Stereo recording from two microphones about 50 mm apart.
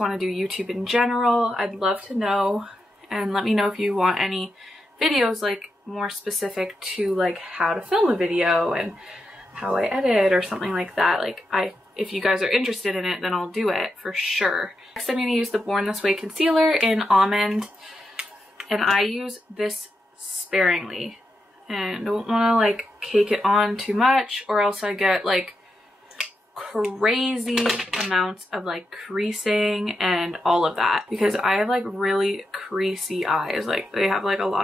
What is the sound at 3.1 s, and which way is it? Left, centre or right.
Speech, centre.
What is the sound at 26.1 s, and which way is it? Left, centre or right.
Finger snapping, centre.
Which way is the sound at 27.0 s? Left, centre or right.
Centre.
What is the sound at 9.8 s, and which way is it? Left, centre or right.
Speech, right.